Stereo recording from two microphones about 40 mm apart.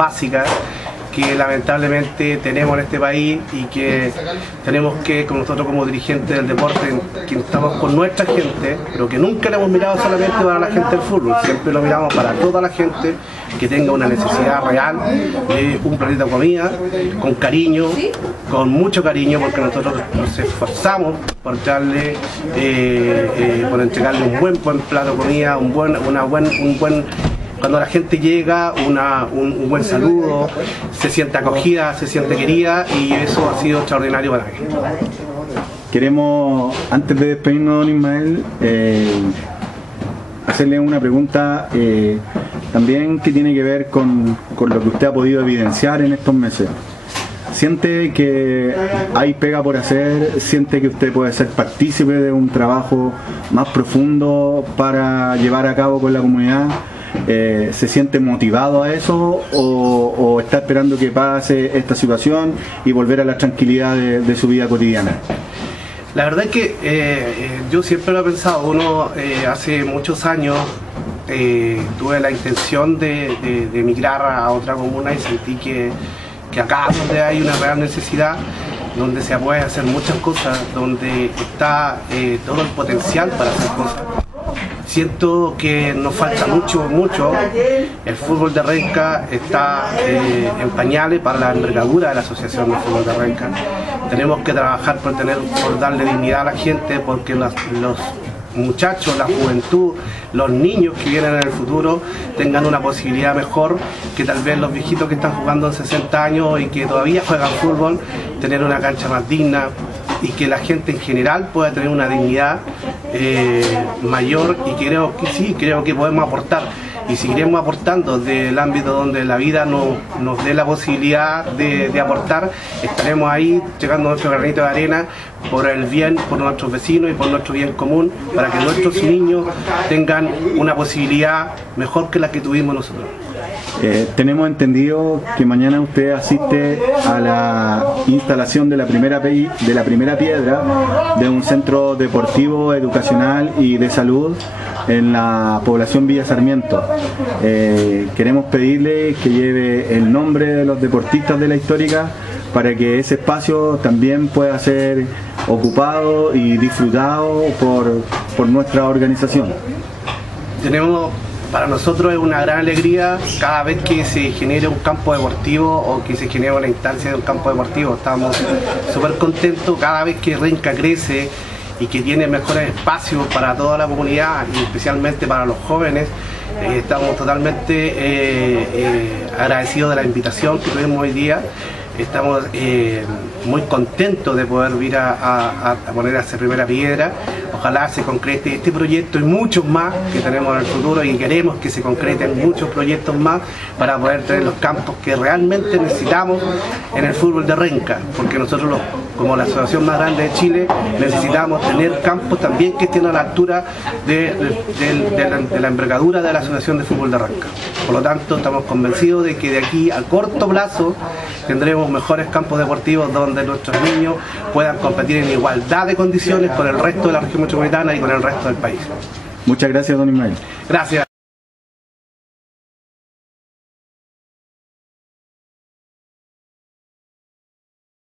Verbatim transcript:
básicas que lamentablemente tenemos en este país y que tenemos que, con nosotros como dirigentes del deporte, que estamos con nuestra gente, pero que nunca lo hemos mirado solamente para la gente del fútbol, siempre lo miramos para toda la gente que tenga una necesidad real de un platito de comida, con cariño, con mucho cariño, porque nosotros nos esforzamos por darle, eh, eh, por entregarle un buen, buen plato de comida, un buen, una buen, un buen cuando la gente llega, una, un, un buen saludo, se siente acogida, se siente querida, y eso ha sido extraordinario para mí. Queremos, antes de despedirnos, don Ismael, eh, hacerle una pregunta eh, también que tiene que ver con, con lo que usted ha podido evidenciar en estos meses. ¿Siente que hay pega por hacer? ¿Siente que usted puede ser partícipe de un trabajo más profundo para llevar a cabo con la comunidad? Eh, ¿Se siente motivado a eso o, o está esperando que pase esta situación y volver a la tranquilidad de, de su vida cotidiana? La verdad es que eh, yo siempre lo he pensado. Uno eh, hace muchos años eh, tuve la intención de, de, de emigrar a otra comuna y sentí que, que acá donde hay una real necesidad, donde se puede hacer muchas cosas, donde está eh, todo el potencial para hacer cosas. Siento que nos falta mucho, mucho. El fútbol de Renca está eh, en pañales para la envergadura de la Asociación de Fútbol de Renca. Tenemos que trabajar por, tener, por darle dignidad a la gente, porque los, los muchachos, la juventud, los niños que vienen en el futuro tengan una posibilidad mejor que tal vez los viejitos que están jugando en sesenta años y que todavía juegan fútbol, tener una cancha más digna, y que la gente en general pueda tener una dignidad eh, mayor, y creo que sí, creo que podemos aportar, y seguiremos aportando del ámbito donde la vida no, nos dé la posibilidad de, de aportar. Estaremos ahí llegando nuestro granito de arena por el bien, por nuestros vecinos y por nuestro bien común, para que nuestros niños tengan una posibilidad mejor que la que tuvimos nosotros. Eh, tenemos entendido que mañana usted asiste a la instalación de la primera de la primera piedra de un centro deportivo, educacional y de salud en la población Villa Sarmiento. Eh, queremos pedirle que lleve el nombre de los deportistas de la histórica para que ese espacio también pueda ser ocupado y disfrutado por, por nuestra organización. Tenemos Para nosotros es una gran alegría cada vez que se genere un campo deportivo o que se genere una instancia de un campo deportivo. Estamos súper contentos cada vez que Renca crece y que tiene mejores espacios para toda la comunidad y especialmente para los jóvenes. Eh, estamos totalmente eh, eh, agradecidos de la invitación que tuvimos hoy día. Estamos eh, muy contentos de poder vir a, a, a poner esa primera piedra. Ojalá se concrete este proyecto y muchos más que tenemos en el futuro, y queremos que se concreten muchos proyectos más para poder tener los campos que realmente necesitamos en el fútbol de Renca, porque nosotros, los, como la asociación más grande de Chile, necesitamos tener campos también que estén a la altura de, de, de, la, de la envergadura de la Asociación de Fútbol de Renca. Por lo tanto, estamos convencidos de que de aquí a corto plazo tendremos mejores campos deportivos donde nuestros niños puedan competir en igualdad de condiciones con el resto de la región metropolitana y con el resto del país. Muchas gracias, don Ismael. Gracias.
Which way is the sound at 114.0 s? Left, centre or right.
Centre.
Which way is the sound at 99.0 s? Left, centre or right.
Centre.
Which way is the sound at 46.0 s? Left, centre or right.
Right.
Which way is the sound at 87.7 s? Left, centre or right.
Right.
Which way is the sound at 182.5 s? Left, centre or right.
Right.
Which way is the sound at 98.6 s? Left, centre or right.
Right.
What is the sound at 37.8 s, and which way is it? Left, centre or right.
Speech, right.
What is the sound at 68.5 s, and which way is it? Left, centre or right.
Speech, right.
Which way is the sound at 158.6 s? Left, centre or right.
Right.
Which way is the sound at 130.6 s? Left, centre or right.
Right.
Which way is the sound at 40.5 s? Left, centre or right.
Right.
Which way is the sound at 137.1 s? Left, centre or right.
Right.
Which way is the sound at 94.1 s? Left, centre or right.
Right.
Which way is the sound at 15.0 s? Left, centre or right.
Centre.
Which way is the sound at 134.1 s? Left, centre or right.
Right.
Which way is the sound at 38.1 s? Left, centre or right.
Right.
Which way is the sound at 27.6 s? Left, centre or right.
Right.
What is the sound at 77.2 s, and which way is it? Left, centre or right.
Speech, centre.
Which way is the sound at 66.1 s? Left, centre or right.
Right.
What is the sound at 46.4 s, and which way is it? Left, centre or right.
Speech, right.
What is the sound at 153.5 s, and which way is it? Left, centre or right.
Speech, right.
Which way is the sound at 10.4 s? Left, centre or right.
Right.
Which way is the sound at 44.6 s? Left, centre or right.
Right.